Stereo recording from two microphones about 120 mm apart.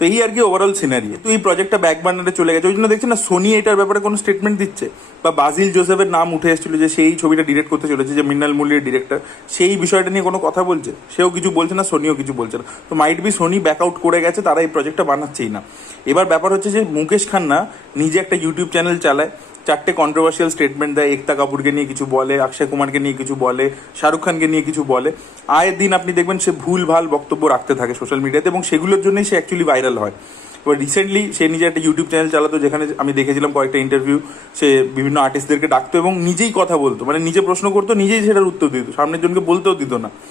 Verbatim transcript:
তো এই আর কি ওভারঅল সিনারিও। তো এই প্রজেক্টটা ব্যাক বার্নারে চলে গেছে, ওই জন্য দেখছি না সোনি এটার ব্যাপারে কোনো স্টেটমেন্ট দিচ্ছে, বা বাজিল জোসেফের নাম উঠে এসেছিল যে সেই ছবিটা ডিরেক্ট করতে চলেছে, যে মৃণাল মুরলির ডিরেক্টর, সেই বিষয়টা নিয়ে কোনো কথা বলছে? সেও কিছু বলছে না, সোনিও কিছু বলছে না। তো might be Sony back out করে গেছে, তারা এই প্রজেক্টটা বানাচ্ছেই না। এবার ব্যাপার হচ্ছে যে মুকেশ খান্না নিজে একটা ইউটিউব চ্যানেল চালায়, চারটে কন্ট্রোভার্সিয়াল স্টেটমেন্ট দেয়, একতা কাপুরকে নিয়ে কিছু বলে, অক্ষয় কুমারকে নিয়ে কিছু বলে, শাহরুখ খানকে নিয়ে কিছু বলে। আয়ের দিন আপনি দেখবেন সে ভুল ভাল বক্তব্য রাখতে থাকে সোশ্যাল মিডিয়াতে, এবং সেগুলোর জন্যই সে অ্যাকচুয়ালি ভাইরাল হয়। এবার রিসেন্টলি সে নিজে একটা ইউটিউব চ্যানেল চালাতো, যেখানে আমি দেখেছিলাম কয়েকটা ইন্টারভিউ, সে বিভিন্ন আর্টিস্টদেরকে ডাকতো এবং নিজেই কথা বলতো, মানে নিজে প্রশ্ন করতো, নিজেই সেটার উত্তর দিত, সামনের জনকে বলতেও দিত না।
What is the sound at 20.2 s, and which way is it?
A man's voice, 10° right (ahead or behind).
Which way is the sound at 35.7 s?
10° right (ahead or behind).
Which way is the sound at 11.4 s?
10° right (ahead or behind).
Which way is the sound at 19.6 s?
15° right (ahead or behind).